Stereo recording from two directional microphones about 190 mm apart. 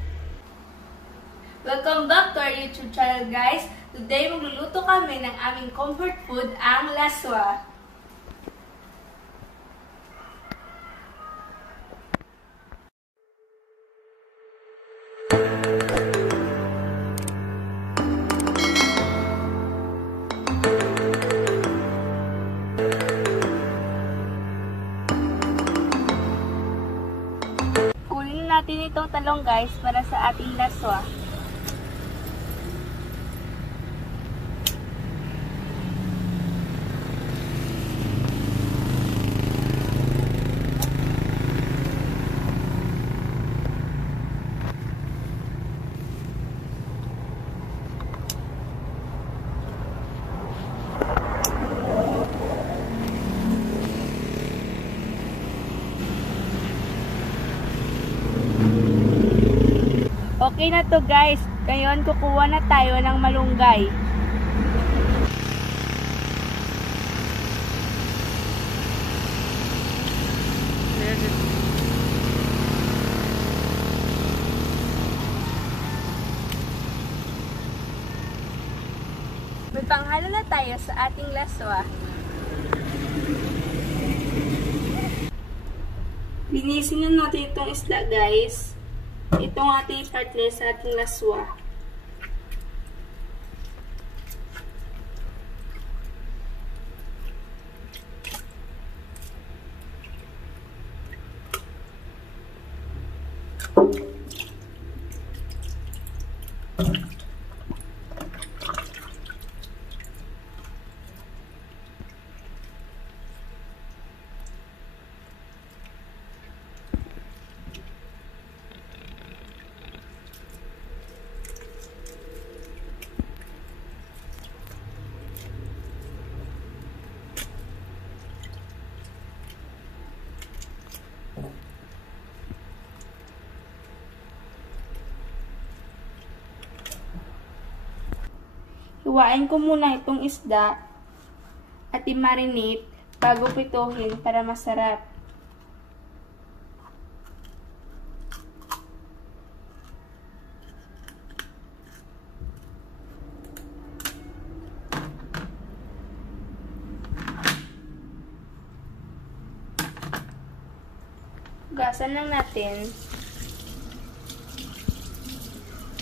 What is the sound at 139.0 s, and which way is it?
A woman's voice, 40° right (ahead or behind).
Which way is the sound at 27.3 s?
Centre (ahead or behind).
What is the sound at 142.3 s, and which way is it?
Speech, 50° right (ahead or behind).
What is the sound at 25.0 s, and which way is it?
Music, centre (ahead or behind).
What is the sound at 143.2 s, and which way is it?
Speech, 35° right (ahead or behind).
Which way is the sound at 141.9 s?
45° right (ahead or behind).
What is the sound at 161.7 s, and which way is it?
A woman's voice, 35° right (ahead or behind).